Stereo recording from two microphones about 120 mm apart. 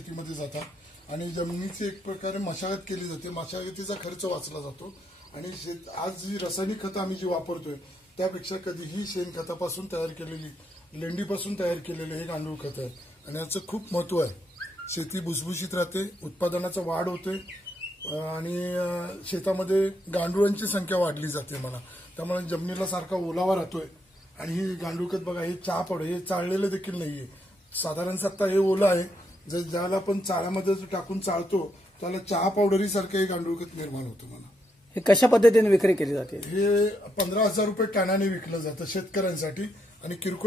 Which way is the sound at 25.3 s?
10° left (ahead or behind).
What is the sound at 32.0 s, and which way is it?
Speech, 65° left (ahead or behind).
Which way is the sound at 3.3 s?
65° left (ahead or behind).